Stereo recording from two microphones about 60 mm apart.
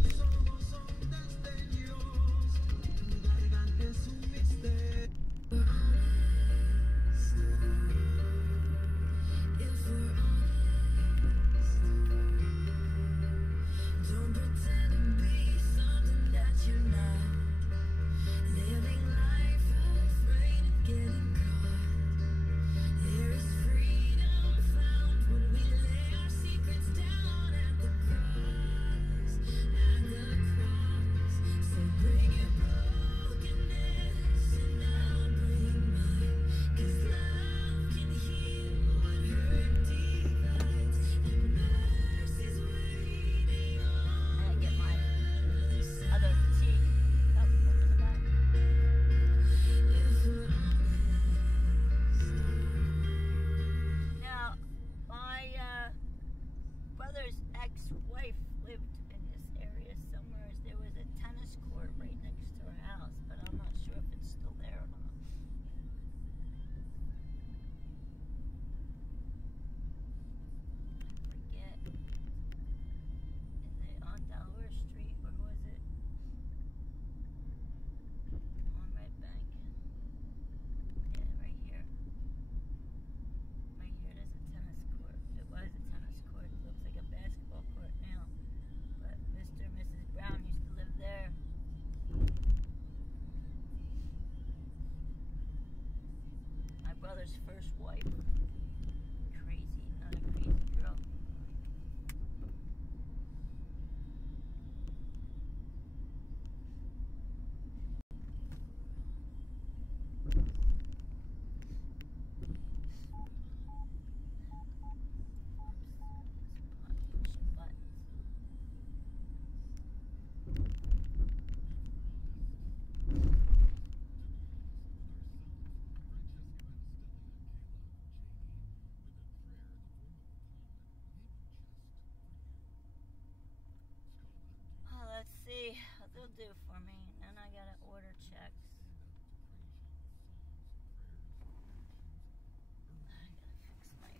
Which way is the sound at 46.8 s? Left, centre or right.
Centre.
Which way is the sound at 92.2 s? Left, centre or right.
Left.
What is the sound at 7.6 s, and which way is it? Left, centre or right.
Music, centre.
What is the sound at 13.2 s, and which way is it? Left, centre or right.
Music, centre.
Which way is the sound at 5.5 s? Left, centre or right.
Right.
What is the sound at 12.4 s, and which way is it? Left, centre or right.
Music, centre.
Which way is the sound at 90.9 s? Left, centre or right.
Centre.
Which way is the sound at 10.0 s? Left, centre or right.
Right.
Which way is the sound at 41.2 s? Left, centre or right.
Right.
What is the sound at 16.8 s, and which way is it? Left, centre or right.
Music, right.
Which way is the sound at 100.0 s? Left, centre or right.
Left.